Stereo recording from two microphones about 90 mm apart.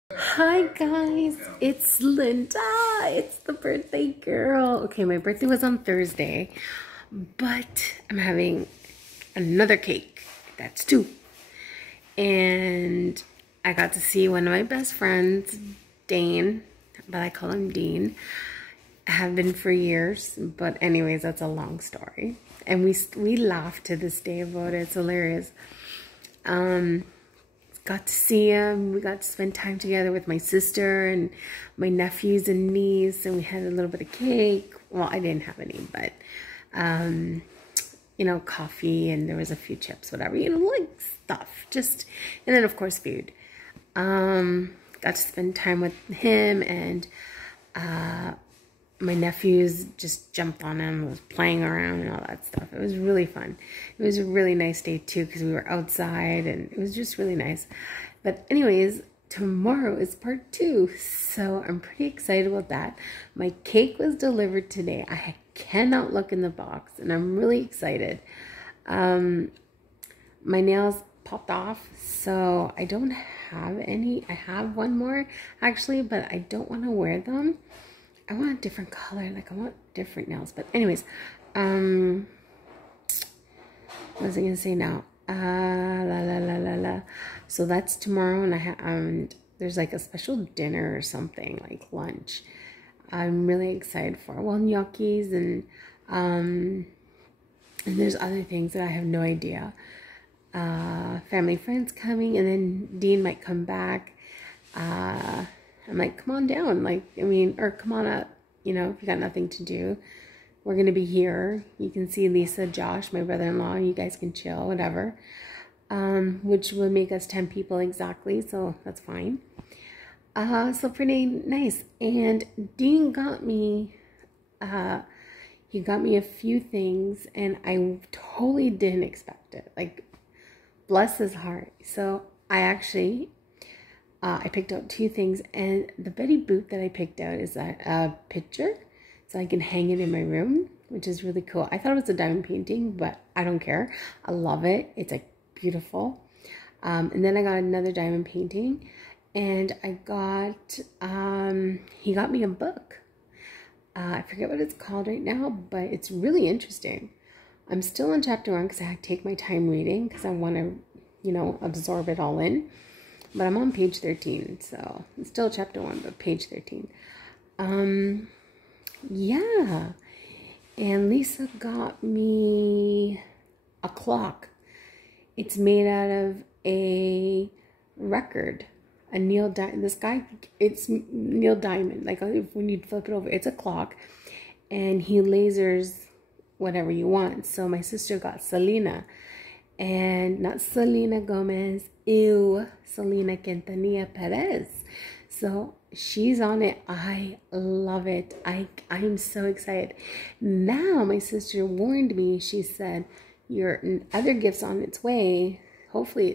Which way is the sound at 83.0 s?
45° right (ahead or behind).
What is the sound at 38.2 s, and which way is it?
A woman's voice, 30° right (ahead or behind).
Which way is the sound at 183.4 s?
35° right (ahead or behind).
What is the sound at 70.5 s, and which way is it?
Speech, 40° right (ahead or behind).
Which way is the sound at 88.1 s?
40° right (ahead or behind).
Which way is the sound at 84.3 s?
50° right (ahead or behind).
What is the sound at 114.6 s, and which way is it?
A woman's voice, 40° right (ahead or behind).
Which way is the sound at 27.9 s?
35° right (ahead or behind).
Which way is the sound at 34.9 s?
25° right (ahead or behind).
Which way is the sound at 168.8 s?
50° right (ahead or behind).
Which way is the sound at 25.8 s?
25° right (ahead or behind).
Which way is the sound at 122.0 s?
40° right (ahead or behind).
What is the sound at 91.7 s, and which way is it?
Speech, 45° right (ahead or behind).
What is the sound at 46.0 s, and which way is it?
Speech, 35° right (ahead or behind).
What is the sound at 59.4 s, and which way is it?
Speech, 30° right (ahead or behind).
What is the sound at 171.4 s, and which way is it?
Speech, 40° right (ahead or behind).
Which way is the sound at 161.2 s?
40° right (ahead or behind).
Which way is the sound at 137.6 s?
40° right (ahead or behind).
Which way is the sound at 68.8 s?
30° right (ahead or behind).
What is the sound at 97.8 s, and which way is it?
Speech, 40° right (ahead or behind).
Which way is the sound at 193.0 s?
40° right (ahead or behind).